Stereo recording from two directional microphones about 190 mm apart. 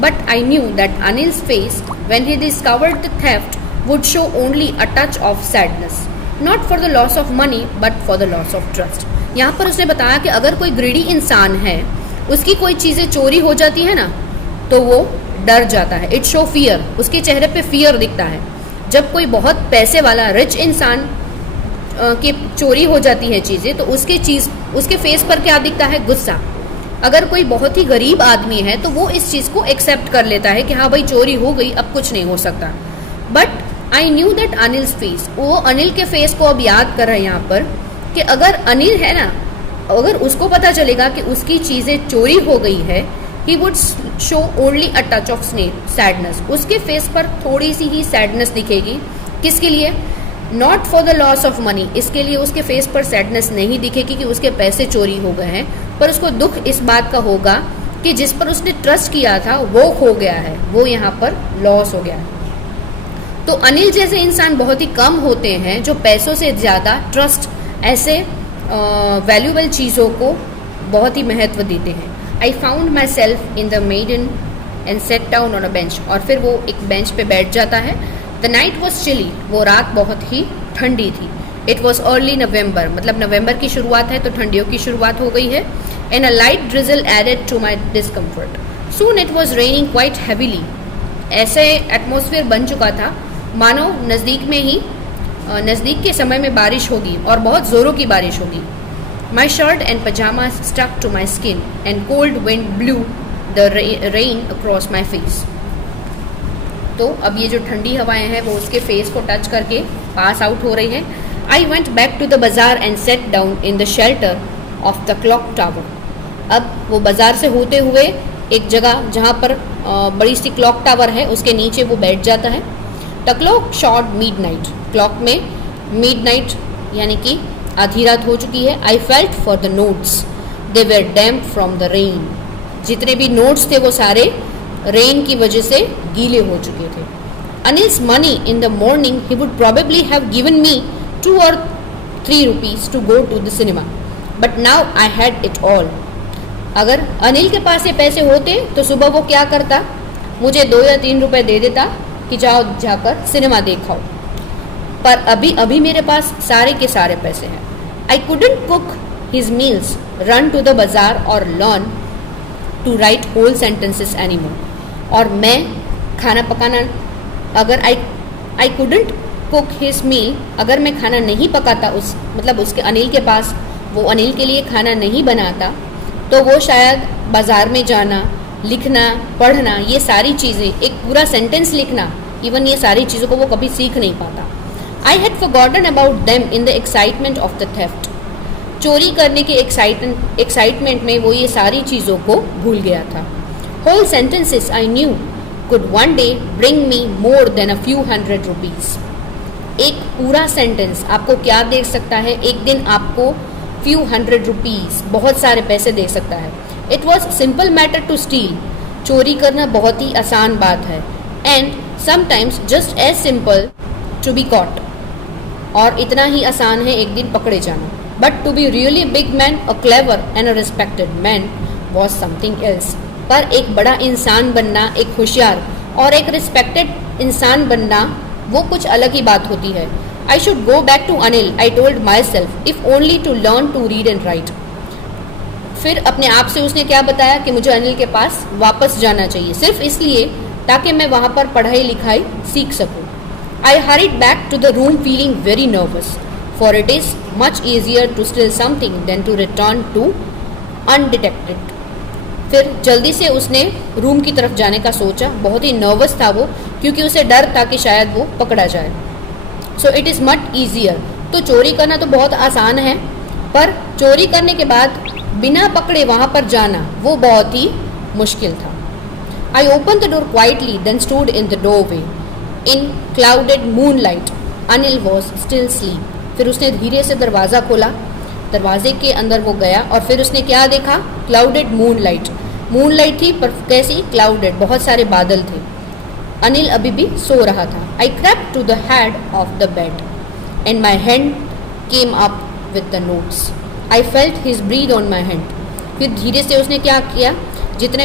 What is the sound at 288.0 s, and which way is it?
A woman's voice, 65° left (ahead or behind).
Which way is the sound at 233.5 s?
55° left (ahead or behind).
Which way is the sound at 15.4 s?
55° left (ahead or behind).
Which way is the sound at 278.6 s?
60° left (ahead or behind).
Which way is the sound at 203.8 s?
60° left (ahead or behind).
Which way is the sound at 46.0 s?
50° left (ahead or behind).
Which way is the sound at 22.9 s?
50° left (ahead or behind).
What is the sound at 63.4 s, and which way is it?
A woman's voice, 55° left (ahead or behind).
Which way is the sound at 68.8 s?
50° left (ahead or behind).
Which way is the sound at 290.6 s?
60° left (ahead or behind).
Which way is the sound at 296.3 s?
60° left (ahead or behind).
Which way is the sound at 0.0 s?
50° left (ahead or behind).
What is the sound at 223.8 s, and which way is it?
A woman's voice, 55° left (ahead or behind).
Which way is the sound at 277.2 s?
60° left (ahead or behind).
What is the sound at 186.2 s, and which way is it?
A woman's voice, 60° left (ahead or behind).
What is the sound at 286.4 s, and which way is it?
A woman's voice, 60° left (ahead or behind).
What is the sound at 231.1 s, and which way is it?
A woman's voice, 60° left (ahead or behind).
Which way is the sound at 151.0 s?
55° left (ahead or behind).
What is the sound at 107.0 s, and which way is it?
A woman's voice, 55° left (ahead or behind).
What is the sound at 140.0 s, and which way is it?
A woman's voice, 60° left (ahead or behind).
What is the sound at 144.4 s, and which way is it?
A woman's voice, 60° left (ahead or behind).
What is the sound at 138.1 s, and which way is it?
A woman's voice, 55° left (ahead or behind).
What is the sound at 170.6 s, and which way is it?
A woman's voice, 60° left (ahead or behind).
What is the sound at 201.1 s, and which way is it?
A woman's voice, 60° left (ahead or behind).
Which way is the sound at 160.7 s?
55° left (ahead or behind).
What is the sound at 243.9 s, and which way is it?
A woman's voice, 60° left (ahead or behind).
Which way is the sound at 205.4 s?
60° left (ahead or behind).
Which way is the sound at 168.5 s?
60° left (ahead or behind).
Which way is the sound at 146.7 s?
55° left (ahead or behind).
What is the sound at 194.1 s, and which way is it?
A woman's voice, 60° left (ahead or behind).